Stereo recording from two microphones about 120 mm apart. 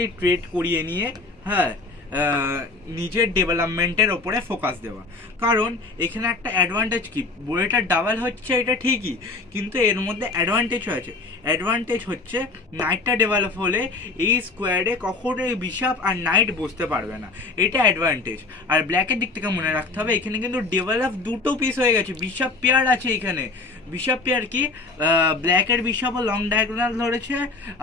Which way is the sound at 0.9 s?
15° right (ahead or behind).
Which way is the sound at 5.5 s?
45° right (ahead or behind).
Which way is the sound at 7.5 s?
35° right (ahead or behind).